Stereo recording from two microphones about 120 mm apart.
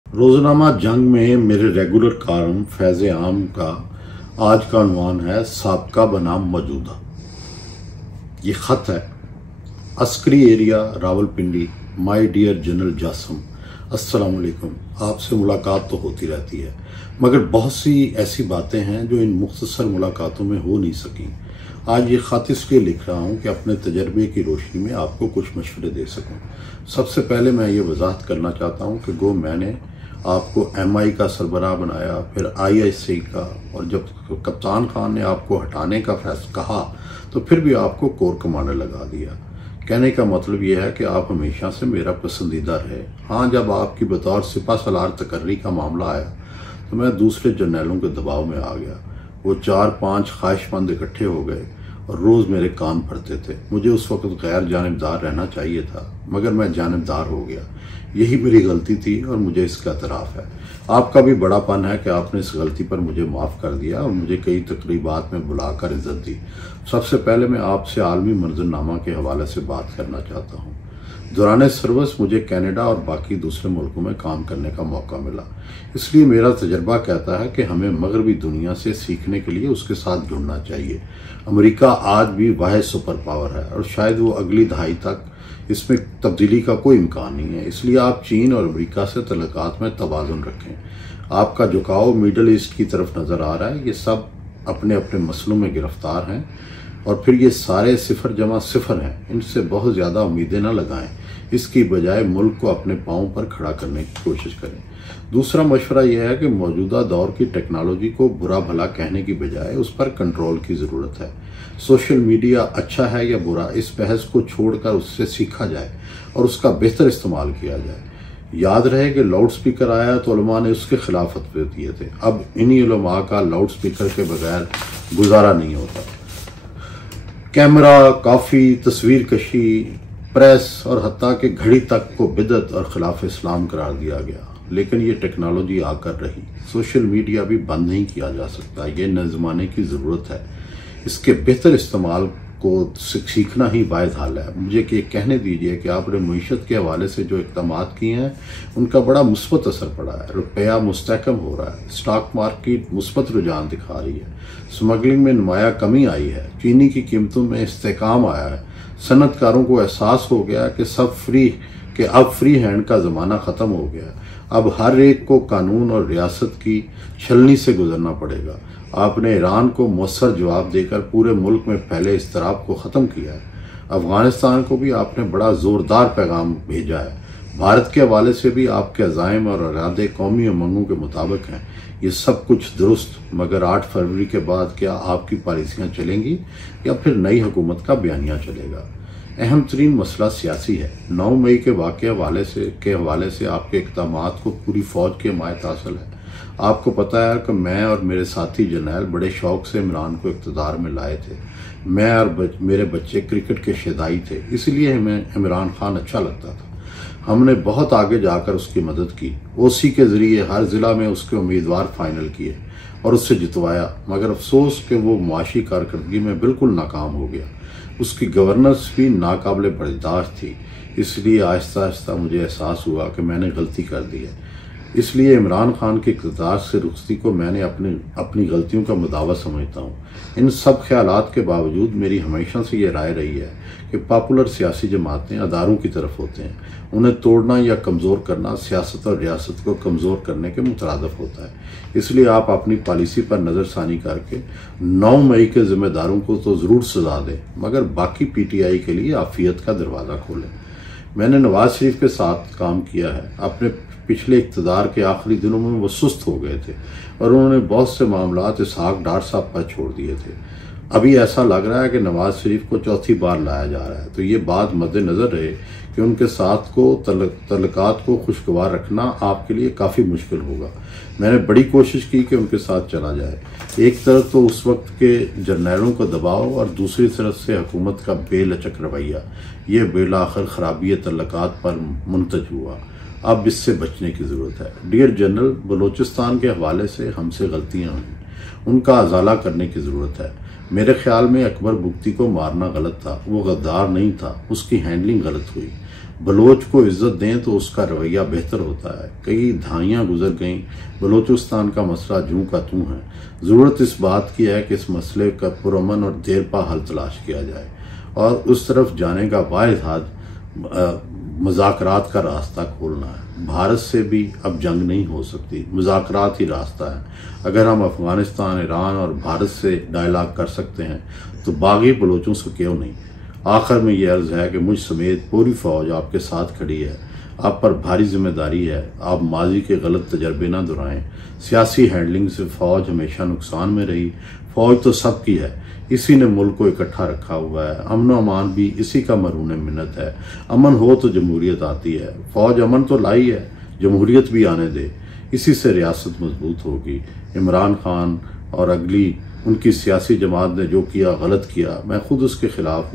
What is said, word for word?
रोज़नामा जंग में मेरे रेगुलर कॉलम फैज़ आम का आज का उन्वान है साबका बनाम मौजूदा। ये ख़त है Askari area Rawalpindi. My dear general जासम, अस्सलाम वालेकुम। आपसे मुलाकात तो होती रहती है मगर बहुत सी ऐसी बातें हैं जो इन मुख्तसर मुलाकातों में हो नहीं सकी। आज ये ख़त इसलिए लिख रहा हूँ कि अपने तजर्बे की रोशनी में आपको कुछ मशवरे दे सकूँ। सबसे पहले मैं ये वजाहत करना चाहता हूँ कि गो मैंने आपको एम आई का सरबराह बनाया, फिर आई एस आई का, और जब कप्तान खान ने आपको हटाने का फैसला कहा तो फिर भी आपको कोर कमांडर लगा दिया। कहने का मतलब यह है कि आप हमेशा से मेरा पसंदीदा रहे। हाँ, जब आपकी बतौर सिपा सलार तकर्री का मामला आया तो मैं दूसरे जर्नैलों के दबाव में आ गया। वो चार पांच ख्वाहिशमंद इकट्ठे हो गए और रोज़ मेरे कान पड़ते थे। मुझे उस वक्त गैर जानिबदार रहना चाहिए था मगर मैं जानिबदार हो गया। यही मेरी गलती थी और मुझे इसका एतराफ़ है। आपका भी बड़ापन है कि आपने इस गलती पर मुझे माफ़ कर दिया और मुझे कई तकरीबात में बुलाकर इज़्ज़त दी। सबसे पहले मैं आपसे आलमी मंजरनामा के हवाले से बात करना चाहता हूँ। दौरान सर्विस मुझे कनाडा और बाकी दूसरे मुल्कों में काम करने का मौका मिला, इसलिए मेरा तजर्बा कहता है कि हमें मगरबी दुनिया से सीखने के लिए उसके साथ जुड़ना चाहिए। अमेरिका आज भी वाहिद सुपर पावर है और शायद वो अगली दहाई तक इसमें तब्दीली का कोई इम्कान नहीं है। इसलिए आप चीन और अमेरिका से तल्लुकात में तवाज़ुन रखें। आपका झुकाव मिडल ईस्ट की तरफ नज़र आ रहा है। ये सब अपने अपने मसलों में गिरफ्तार हैं और फिर ये सारे सिफर जमा सिफर हैं। इनसे बहुत ज़्यादा उम्मीदें न लगाएं, इसकी बजाय मुल्क को अपने पाँव पर खड़ा करने की कोशिश करें। दूसरा मशवरा यह है कि मौजूदा दौर की टेक्नोलॉजी को बुरा भला कहने की बजाय उस पर कंट्रोल की ज़रूरत है। सोशल मीडिया अच्छा है या बुरा, इस बहस को छोड़कर उससे सीखा जाए और उसका बेहतर इस्तेमाल किया जाए। याद रहे कि लाउड स्पीकर आया तो उलमा ने उसके खिलाफ फतवे दिए थे। अब इन्हीं उलमा का लाउड स्पीकर के बगैर गुजारा नहीं होता। कैमरा, काफ़ी, तस्वीर कशी, प्रेस और हत्ता के घड़ी तक को बिदअत और खिलाफ इस्लाम करार दिया गया, लेकिन ये टेक्नोलॉजी आकर रही। सोशल मीडिया भी बंद नहीं किया जा सकता, ये नए ज़माने की ज़रूरत है। इसके बेहतर इस्तेमाल को सीखना ही वाहिद हल है। मुझे ये कहने दीजिए कि आपने मईशत के हवाले से जो इक़दामात किए हैं उनका बड़ा मुस्बत असर पड़ा है। रुपया मुस्तहकम हो रहा है, स्टॉक मार्केट मुस्बत रुझान दिखा रही है, स्मगलिंग में नुमाया कमी आई है, चीनी की कीमतों में इस्तेकाम आया है। सनतकारों को एहसास हो गया कि सब फ्री कि अब फ्री हैंड का ज़माना ख़त्म हो गया। अब हर एक को कानून और रियासत की छलनी से गुजरना पड़ेगा। आपने ईरान को मौसर जवाब देकर पूरे मुल्क में फैले इज़्तिराब को ख़त्म किया है। अफ़गानिस्तान को भी आपने बड़ा ज़ोरदार पैगाम भेजा है। भारत के हवाले से भी आपके अज़ाइम और इरादे कौमी उमंगों के मुताबिक हैं। ये सब कुछ दुरुस्त, मगर आठ फरवरी के बाद क्या आपकी पॉलिसियाँ चलेंगी या फिर नई हुकूमत का बयानिया चलेगा? अहम तरीन मसला सियासी है। नौ मई के वाक़े हवाले से के हवाले से आपके इक़दामात को पूरी फ़ौज की हिमायत हासिल है। आपको पता है कि मैं और मेरे साथी जर्नैल बड़े शौक से इमरान को इक़्तिदार में लाए थे। मैं और बच, मेरे बच्चे क्रिकेट के शदाई थे, इसलिए हमें इमरान खान अच्छा लगता था। हमने बहुत आगे जाकर उसकी मदद की। ओसी के ज़रिए हर ज़िला में उसके उम्मीदवार फाइनल किए और उससे जितवाया, मगर अफसोस कि वो मुआशी कारकर्दगी में बिल्कुल नाकाम हो गया। उसकी गवर्नेंस भी नाकाबिले बर्दाश्त थी, इसलिए आहिस्ता आहिस्ता मुझे एहसास हुआ कि मैंने गलती कर दी है। इसलिए इमरान खान के इक़्तिदार से रुखसती को मैंने अपनी अपनी गलतियों का मुदावा समझता हूँ। इन सब ख्यालात के बावजूद मेरी हमेशा से ये राय रही है कि पॉपुलर सियासी जमातें अदारों की तरफ होते हैं। उन्हें तोड़ना या कमज़ोर करना सियासत और रियासत को कमज़ोर करने के मुतरादिफ होता है। इसलिए आप अपनी पॉलिसी पर नज़रसानी करके नौ मई के ज़िम्मेदारों को तो ज़रूर सजा दें, मगर बाकी पी टी आई के लिए आफियत का दरवाज़ा खोलें। मैंने नवाज शरीफ के साथ काम किया है। अपने पिछले इक़्तिदार के आखिरी दिनों में वो सुस्त हो गए थे और उन्होंने बहुत से मामलात इसहाक डार साहब पर छोड़ दिए थे। अभी ऐसा लग रहा है कि नवाज शरीफ को चौथी बार लाया जा रहा है, तो ये बात मद्देनज़र रहे कि उनके साथ को तल्लुकात को खुशगवार रखना आपके लिए काफ़ी मुश्किल होगा। मैंने बड़ी कोशिश की कि उनके साथ चला जाए। एक तरफ तो उस वक्त के जर्नैलों का दबाव और दूसरी तरफ से हुकूमत का बेलचक रवैया, ये बेलाखिर खराबी तल्लुकात पर मुंतज हुआ। अब इससे बचने की ज़रूरत है। डियर जनरल, बलूचिस्तान के हवाले से हमसे गलतियाँ हुई, उनका अजाला करने की ज़रूरत है। मेरे ख्याल में अकबर बुगती को मारना गलत था, वो गद्दार नहीं था, उसकी हैंडलिंग गलत हुई। बलोच को इज्जत दें तो उसका रवैया बेहतर होता है। कई दहाइयाँ गुजर गईं, बलूचिस्तान का मसला जूं का तूं है। ज़रूरत इस बात की है कि इस मसले का पुरअमन और देरपा हल तलाश किया जाए और उस तरफ जाने का वाहिद हाथ मुज़ाकरात का रास्ता खोलना है। भारत से भी अब जंग नहीं हो सकती, मुज़ाकरात ही रास्ता है। अगर हम अफ़गानिस्तान, ईरान और भारत से डायलॉग कर सकते हैं तो बागी बलोचों से क्यों नहीं। आखिर में ये अर्ज़ है कि मुझ समेत पूरी फ़ौज आपके साथ खड़ी है। आप पर भारी जिम्मेदारी है। आप माजी के गलत तजर्बे ना दोहराएं। सियासी हैंडलिंग से फ़ौज हमेशा नुकसान में रही। फ़ौज तो सबकी है, इसी ने मुल्क को इकट्ठा रखा हुआ है। अमन व अमान भी इसी का मरून मिन्नत है। अमन हो तो जमहूरियत आती है। फ़ौज अमन तो लाई है, जमहूरियत भी आने दे, इसी से रियासत मजबूत होगी। इमरान खान और अगली उनकी सियासी जमात ने जो किया गलत किया, मैं खुद उसके खिलाफ हूँ।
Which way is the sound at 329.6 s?
Centre (ahead or behind).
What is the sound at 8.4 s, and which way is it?
A man's voice, centre (ahead or behind).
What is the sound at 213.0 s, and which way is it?
Speech, centre (ahead or behind).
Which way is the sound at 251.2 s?
Centre (ahead or behind).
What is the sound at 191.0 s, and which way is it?
Speech, 15° left (ahead or behind).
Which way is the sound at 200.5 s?
Centre (ahead or behind).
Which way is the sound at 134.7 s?
15° left (ahead or behind).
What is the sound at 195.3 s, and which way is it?
Speech, 15° left (ahead or behind).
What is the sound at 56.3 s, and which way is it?
A man's voice, centre (ahead or behind).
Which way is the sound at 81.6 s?
Centre (ahead or behind).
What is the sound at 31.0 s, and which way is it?
Speech, centre (ahead or behind).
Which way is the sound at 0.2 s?
Centre (ahead or behind).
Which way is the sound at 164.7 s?
Centre (ahead or behind).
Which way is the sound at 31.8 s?
15° left (ahead or behind).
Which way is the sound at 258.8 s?
Centre (ahead or behind).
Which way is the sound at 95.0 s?
15° left (ahead or behind).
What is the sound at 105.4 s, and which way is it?
Speech, 5° left (ahead or behind).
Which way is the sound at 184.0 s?
15° left (ahead or behind).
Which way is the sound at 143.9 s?
Centre (ahead or behind).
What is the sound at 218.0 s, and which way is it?
Speech, centre (ahead or behind).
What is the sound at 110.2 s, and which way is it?
Speech, 15° left (ahead or behind).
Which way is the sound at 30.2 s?
10° left (ahead or behind).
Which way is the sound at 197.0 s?
Centre (ahead or behind).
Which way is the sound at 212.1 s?
20° left (ahead or behind).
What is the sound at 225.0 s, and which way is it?
Speech, centre (ahead or behind).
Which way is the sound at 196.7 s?
15° left (ahead or behind).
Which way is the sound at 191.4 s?
Centre (ahead or behind).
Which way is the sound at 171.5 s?
15° left (ahead or behind).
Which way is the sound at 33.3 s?
15° left (ahead or behind).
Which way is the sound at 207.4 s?
Centre (ahead or behind).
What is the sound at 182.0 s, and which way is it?
Speech, centre (ahead or behind).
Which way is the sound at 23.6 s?
Centre (ahead or behind).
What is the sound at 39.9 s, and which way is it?
Speech, centre (ahead or behind).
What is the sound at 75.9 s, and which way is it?
Speech, centre (ahead or behind).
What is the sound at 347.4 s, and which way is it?
Speech, centre (ahead or behind).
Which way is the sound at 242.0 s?
Centre (ahead or behind).